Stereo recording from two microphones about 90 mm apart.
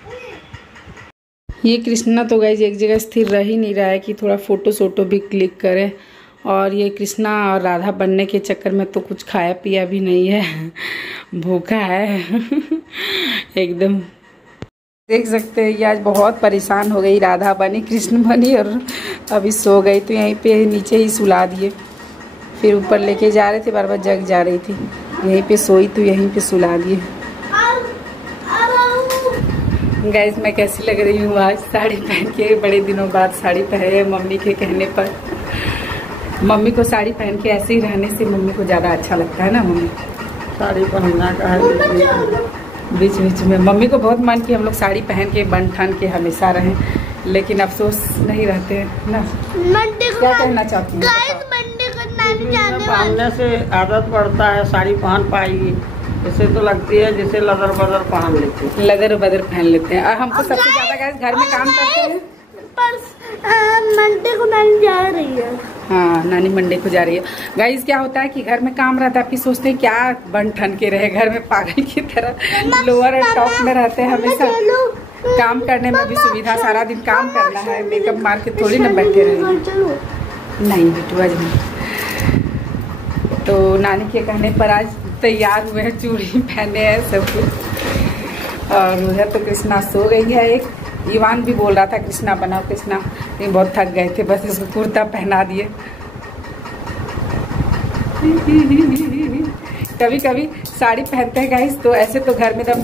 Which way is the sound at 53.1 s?
5° right (ahead or behind).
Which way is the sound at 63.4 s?
30° right (ahead or behind).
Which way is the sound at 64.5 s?
20° right (ahead or behind).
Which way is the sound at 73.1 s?
10° right (ahead or behind).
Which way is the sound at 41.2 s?
Centre (ahead or behind).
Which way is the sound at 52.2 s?
30° right (ahead or behind).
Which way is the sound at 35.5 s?
15° left (ahead or behind).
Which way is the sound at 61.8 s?
65° right (ahead or behind).